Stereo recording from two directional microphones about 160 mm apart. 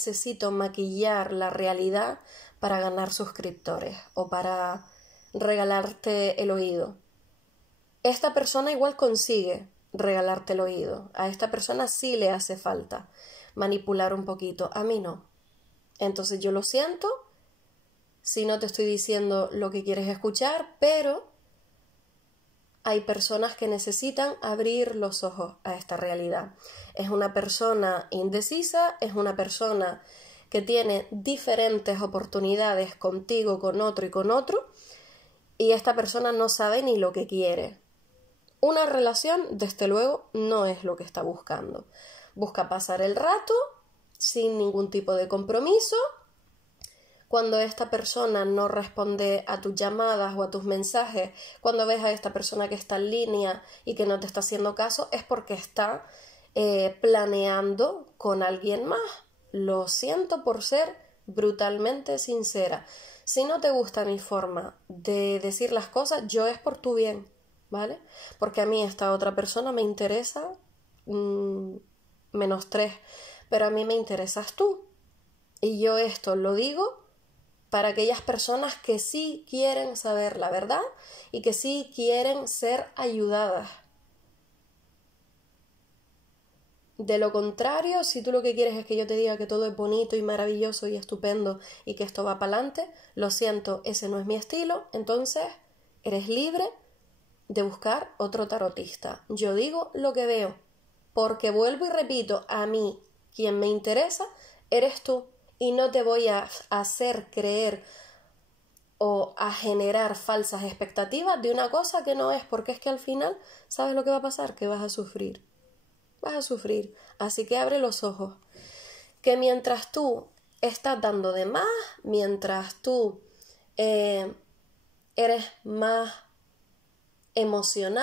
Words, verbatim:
necesito maquillar la realidad para ganar suscriptores o para regalarte el oído. Esta persona igual consigue regalarte el oído. A esta persona sí le hace falta manipular un poquito. A mí no. Entonces yo lo siento si no te estoy diciendo lo que quieres escuchar, pero hay personas que necesitan abrir los ojos a esta realidad. Es una persona indecisa, es una persona que tiene diferentes oportunidades contigo, con otro y con otro, y esta persona no sabe ni lo que quiere. Una relación, desde luego, no es lo que está buscando. Busca pasar el rato sin ningún tipo de compromiso. Cuando esta persona no responde a tus llamadas o a tus mensajes, cuando ves a esta persona que está en línea y que no te está haciendo caso, es porque está eh, planeando con alguien más. Lo siento por ser brutalmente sincera. Si no te gusta mi forma de decir las cosas, yo es por tu bien, ¿vale? Porque a mí esta otra persona me interesa mmm, menos tres, pero a mí me interesas tú. Y yo esto lo digo para aquellas personas que sí quieren saber la verdad y que sí quieren ser ayudadas. De lo contrario, si tú lo que quieres es que yo te diga que todo es bonito y maravilloso y estupendo y que esto va para adelante, lo siento, ese no es mi estilo, entonces eres libre de buscar otro tarotista. Yo digo lo que veo, porque vuelvo y repito, a mí quien me interesa eres tú y no te voy a hacer creer o a generar falsas expectativas de una cosa que no es, porque es que al final, ¿sabes lo que va a pasar? Que vas a sufrir. Vas a sufrir, así que abre los ojos, que mientras tú estás dando de más, mientras tú eh, eres más emocional,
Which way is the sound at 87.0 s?
25° left (ahead or behind).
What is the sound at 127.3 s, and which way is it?
Speech, 30° left (ahead or behind).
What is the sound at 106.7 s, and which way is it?
Speech, 25° left (ahead or behind).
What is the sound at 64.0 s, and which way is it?
Speech, 25° left (ahead or behind).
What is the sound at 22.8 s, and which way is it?
Speech, 25° left (ahead or behind).